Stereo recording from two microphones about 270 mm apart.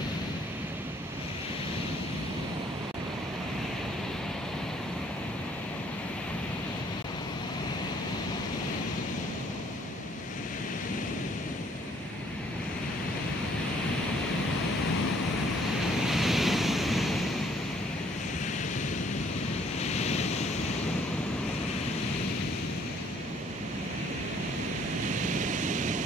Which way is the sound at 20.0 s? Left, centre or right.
Left.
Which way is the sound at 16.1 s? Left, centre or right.
Centre.